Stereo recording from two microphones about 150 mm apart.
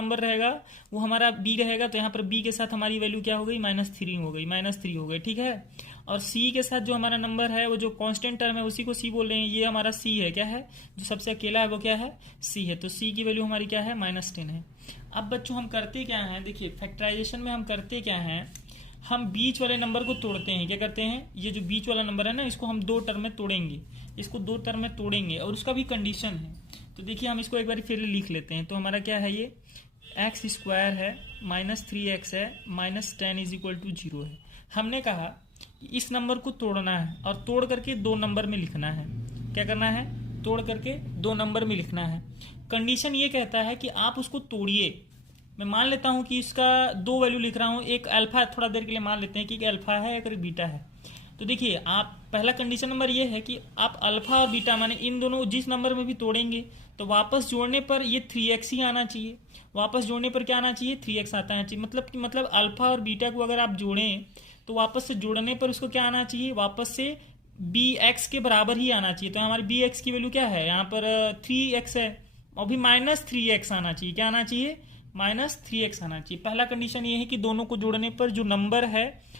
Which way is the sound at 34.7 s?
55° left (ahead or behind).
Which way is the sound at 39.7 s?
55° left (ahead or behind).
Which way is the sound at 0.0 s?
55° left (ahead or behind).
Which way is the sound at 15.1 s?
55° left (ahead or behind).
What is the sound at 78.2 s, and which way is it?
Speech, 55° left (ahead or behind).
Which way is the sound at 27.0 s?
45° left (ahead or behind).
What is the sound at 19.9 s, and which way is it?
Speech, 45° left (ahead or behind).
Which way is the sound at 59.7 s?
55° left (ahead or behind).